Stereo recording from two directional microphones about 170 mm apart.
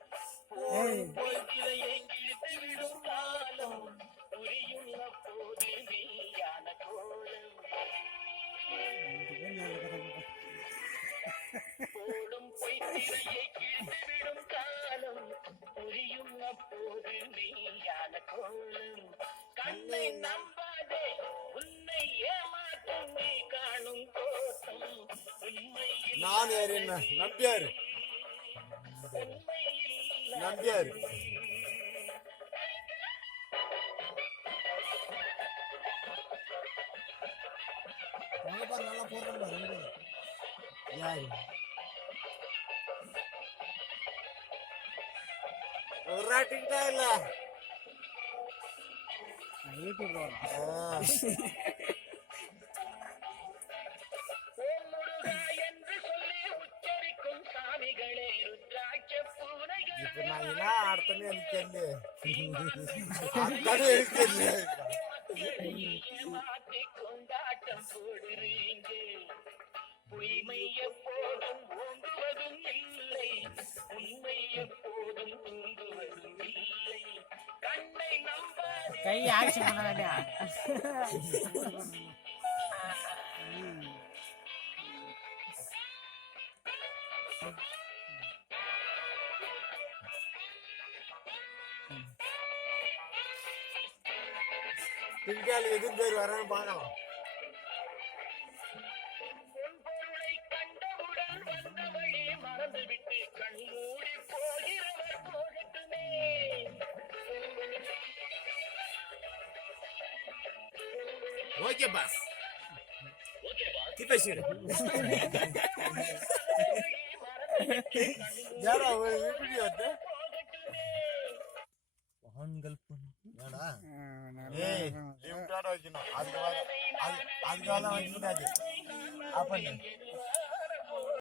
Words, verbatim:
கண்ணை நம்பாதே உன்னை ஏமாற்றும் நீ காணும் கோட்டம் உண்மையில் நான் யாரு என்ன நம்பியாரு நம்பியாரு நல்லா போடுறாங்க யாரு ஒரு ராட்டிங் தான் இல்ல இப்ப நான் என்ன ஆடுத்தனே எனக்கு கொண்டாட்டம் போடுறீங்க பொய்மை எப்போதும் ஓங்குவதும் இல்லை உண்மை எப்போதும் தூங்குவதும் இல்லை கண்ணை நம்பாதே கை ஆக்ஷன் பண்ண வேண்டாம் பின்கால் எதுவும் பேர் வரான்னு பார்க்கலாம் மறந்துவிட்டு கண்மூடி போகிறவர் போகட்டுமே ஓகே பாஸ் ஓகே பாஸ் கிப்பேஷிரு யாரா ஒரு வீடியோ வந்து ஆண்கள் ஏடா ஏய் லிமிட்டடா வைக்கணும் அதுக்கு அதுக்கு தான் வைக்கணும் அப்ப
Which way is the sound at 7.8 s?
20° left (ahead or behind).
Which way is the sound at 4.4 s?
20° left (ahead or behind).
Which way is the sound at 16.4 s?
25° left (ahead or behind).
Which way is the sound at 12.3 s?
20° left (ahead or behind).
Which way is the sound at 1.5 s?
20° left (ahead or behind).